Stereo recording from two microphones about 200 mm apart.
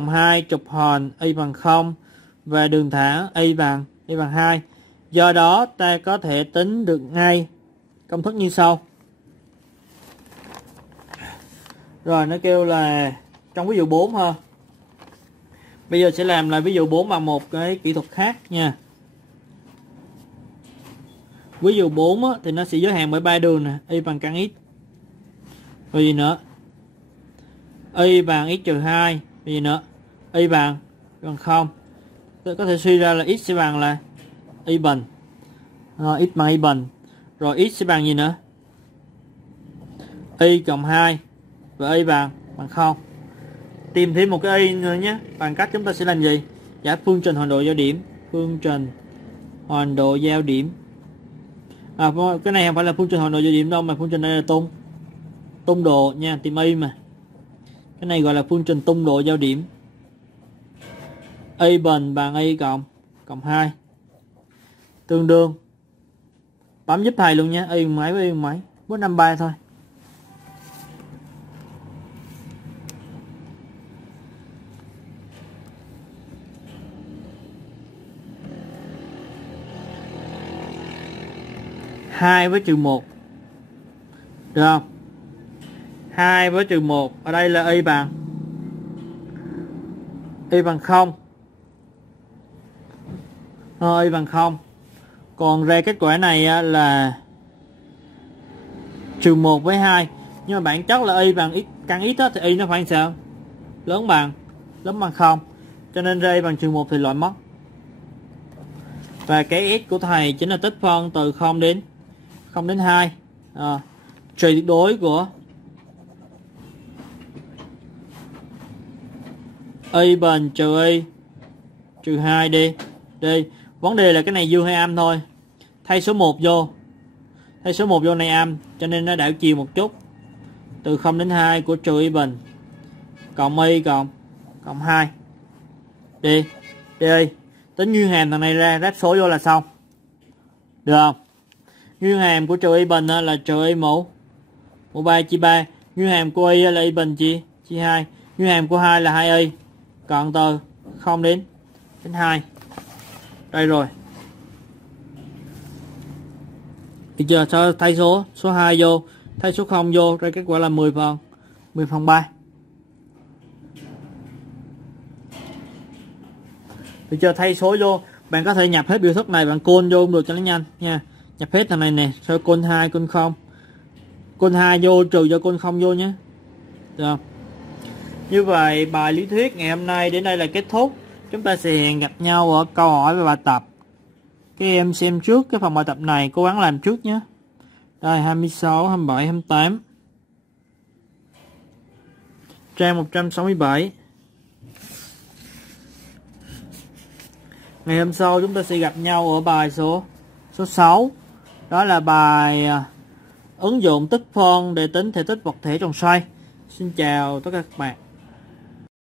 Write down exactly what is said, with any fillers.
hai chục hòn y bằng không và đường thẳng y bằng y bằng hai. Do đó ta có thể tính được ngay công thức như sau. Rồi nó kêu là trong ví dụ bốn ha. Bây giờ sẽ làm lại ví dụ bốn bằng một cái kỹ thuật khác nha. Ví dụ bốn á, thì nó sẽ giới hạn bởi ba đường nè, y bằng căn x. Rồi gì nữa? Y bằng x trừ hai, rồi gì nữa? Y bằng bằng không. Tôi có thể suy ra là x sẽ bằng là y bình. Rồi x bằng y bình. Rồi x sẽ bằng gì nữa? Y cộng hai và y bằng bằng không. Tìm thêm một cái y nữa nhé. Bằng cách chúng ta sẽ làm gì? Giả phương trình hoàn độ giao điểm. Phương trình hoàn độ giao điểm. À, cái này không phải là phương trình hoàn độ giao điểm đâu, mà phương trình này là tung tung độ nha, tìm y mà. Cái này gọi là phương trình tung độ giao điểm. Y bình bằng y cộng cộng hai tương đương, bấm giúp thầy luôn nhé, y mấy với y mấy, bốn năm ba thôi. hai với trừ một. Được không? hai với trừ một. Ở đây là y bằng y bằng không. Y bằng không. Còn ra kết quả này là trừ một với hai. Nhưng mà bản chất là y bằng x căn x đó, thì y nó phải sao? Lớn bằng lớn bằng không. Cho nên ra y bằng trừ một thì loại mất. Và cái s của thầy chính là tích phân từ không đến không đến hai. À, trì tuyệt đối của y bình trừ y trừ hai đi. Đi. Vấn đề là cái này dương hay âm thôi. Thay số một vô. Thay số một vô này âm, cho nên nó đảo chiều một chút. Từ không đến hai của trừ y bình cộng y cộng cộng hai. Đi. Đi. Tính nguyên hàm thằng này ra, ráp số vô là xong. Được không? Nguyên hàm của trừ y bình là trừ y mũ mũ ba chia ba. Nguyên hàm của y là y bình chia chia hai. Nguyên hàm của hai là hai y. Cộng từ không đến đến hai. Đây rồi. Bây giờ sao thay số số hai vô, thay số không vô, ra kết quả là mười phần mười phần ba. Bây giờ thay số vô, bạn có thể nhập hết biểu thức này, bạn côn vô cũng được cho nó nhanh nha. Nhập hết thằng này nè, sau côn hai côn không. Côn hai vô trừ cho côn không vô nhé. Được không? Như vậy bài lý thuyết ngày hôm nay đến đây là kết thúc. Chúng ta sẽ hẹn gặp nhau ở câu hỏi và bài tập. Các em xem trước cái phần bài tập này, cố gắng làm trước nhé. Đây hai mươi sáu, hai mươi bảy, hai mươi tám. Trang một trăm sáu mươi bảy. Ngày hôm sau chúng ta sẽ gặp nhau ở bài số số sáu. Đó là bài ứng dụng tích phân để tính thể tích vật thể tròn xoay. Xin chào tất cả các bạn.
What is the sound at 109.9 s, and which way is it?
Speech, 25° right (ahead or behind).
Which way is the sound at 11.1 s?
10° right (ahead or behind).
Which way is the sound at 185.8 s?
10° right (ahead or behind).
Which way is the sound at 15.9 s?
5° right (ahead or behind).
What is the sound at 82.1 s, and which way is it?
A man's voice, centre (ahead or behind).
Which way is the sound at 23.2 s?
30° right (ahead or behind).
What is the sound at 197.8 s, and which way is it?
Speech, 10° right (ahead or behind).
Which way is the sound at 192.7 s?
5° right (ahead or behind).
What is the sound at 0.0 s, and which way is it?
Speech, 20° right (ahead or behind).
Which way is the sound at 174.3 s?
25° right (ahead or behind).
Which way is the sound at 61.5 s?
25° right (ahead or behind).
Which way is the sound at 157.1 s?
25° right (ahead or behind).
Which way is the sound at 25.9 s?
30° right (ahead or behind).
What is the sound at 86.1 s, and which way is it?
A man's voice, centre (ahead or behind).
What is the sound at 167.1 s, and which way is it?
Speech, 15° right (ahead or behind).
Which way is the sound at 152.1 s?
Centre (ahead or behind).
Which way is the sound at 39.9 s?
20° right (ahead or behind).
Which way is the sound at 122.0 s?
25° right (ahead or behind).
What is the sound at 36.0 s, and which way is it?
Speech, 20° right (ahead or behind).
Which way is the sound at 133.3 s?
25° right (ahead or behind).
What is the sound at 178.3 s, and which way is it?
Speech, 5° right (ahead or behind).